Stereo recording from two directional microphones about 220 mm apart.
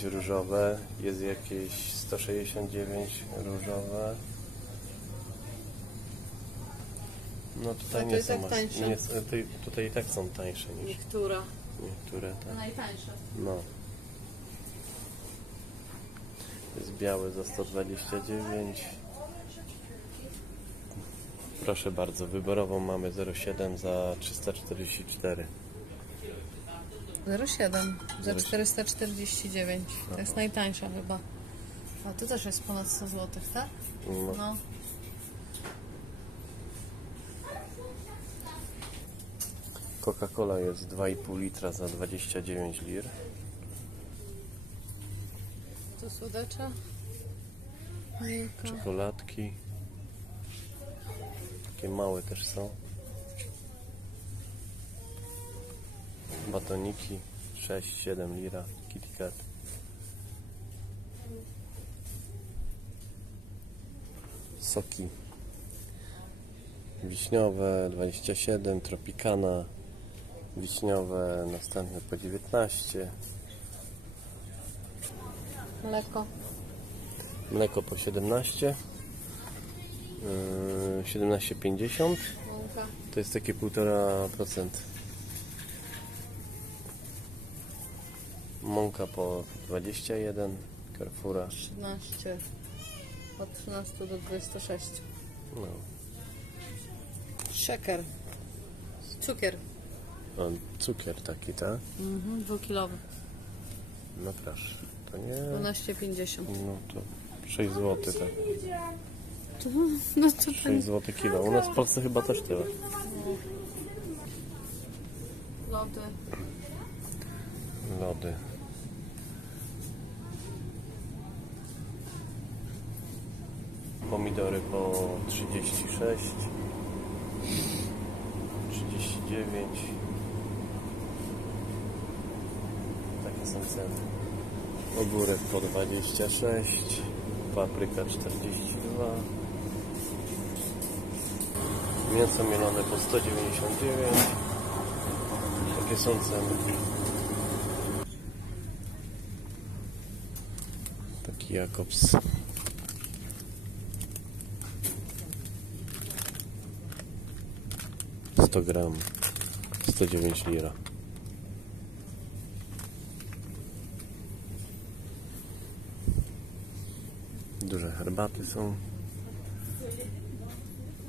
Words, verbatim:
Różowe, jest jakieś sto sześćdziesiąt dziewięć różowe. No tutaj nie są, tak nie, tutaj, tutaj i tak są tańsze niż niektóre. Niektóre, tak. Najtańsze. No. Jest biały za sto dwadzieścia dziewięć. Proszę bardzo, wyborową mamy zero siedem za trzysta czterdzieści cztery. zero siedem za czterysta czterdzieści dziewięć. To jest najtańsza chyba. A tu też jest ponad sto złotych, tak? No. No. Coca-Cola jest dwa i pół litra za dwadzieścia dziewięć lir. To słodecza. Milka. Czekoladki. Takie małe też są. Batoniki sześć siedem lira. KitKat. Soki wiśniowe dwadzieścia siedem, Tropicana wiśniowe, następne po dziewiętnaście. Mleko. Mleko po siedemnaście. Yy, siedemnaście pięćdziesiąt. To jest takie półtora procent. Mąka po dwadzieścia jeden. Carrefoura. trzynaście. Od trzynastu do dwudziestu sześciu. No. Szeker. Cukier. O, cukier taki, tak? Mhm, dwukilowy. No proszę, to nie... dwanaście pięćdziesiąt. No to sześć złotych, tak? To, no to sześć złotych kilo. U nas w Polsce chyba też tyle. Lody. Lody. Pomidory po trzydzieści sześć. trzydzieści dziewięć. Takie są ceny. Ogórek po dwadzieścia sześć. Papryka czterdzieści dwa. Mięso mielone po sto dziewięćdziesiąt dziewięć. Takie są ceny. Taki Jakobs. sto gram. sto dziewięć lira. Duże herbaty są.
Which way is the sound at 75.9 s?
25° right (ahead or behind).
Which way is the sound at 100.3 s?
25° right (ahead or behind).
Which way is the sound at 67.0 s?
25° right (ahead or behind).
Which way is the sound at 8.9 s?
5° right (ahead or behind).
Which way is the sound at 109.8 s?
50° left (ahead or behind).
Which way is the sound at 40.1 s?
10° right (ahead or behind).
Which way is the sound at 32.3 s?
35° right (ahead or behind).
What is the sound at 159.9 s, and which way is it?
Speech, 25° right (ahead or behind).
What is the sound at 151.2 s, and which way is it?
Speech, 30° right (ahead or behind).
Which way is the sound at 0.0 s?
Centre (ahead or behind).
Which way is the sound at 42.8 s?
Centre (ahead or behind).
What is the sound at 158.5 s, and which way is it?
Speech, 25° right (ahead or behind).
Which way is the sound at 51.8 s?
10° right (ahead or behind).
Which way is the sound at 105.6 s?
45° left (ahead or behind).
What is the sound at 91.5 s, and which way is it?
Speech, 35° right (ahead or behind).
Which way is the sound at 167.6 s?
15° right (ahead or behind).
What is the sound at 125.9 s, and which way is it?
Speech, 10° right (ahead or behind).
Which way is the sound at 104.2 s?
15° right (ahead or behind).